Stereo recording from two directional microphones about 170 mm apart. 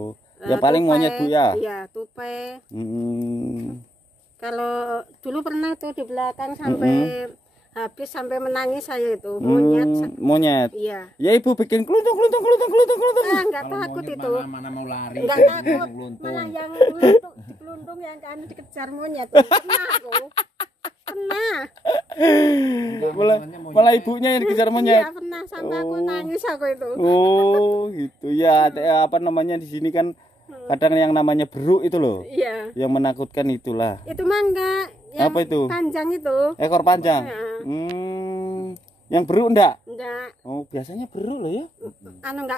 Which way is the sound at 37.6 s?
25° left (ahead or behind).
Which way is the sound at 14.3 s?
40° left (ahead or behind).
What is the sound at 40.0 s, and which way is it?
A woman's voice, centre (ahead or behind).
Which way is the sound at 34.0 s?
Centre (ahead or behind).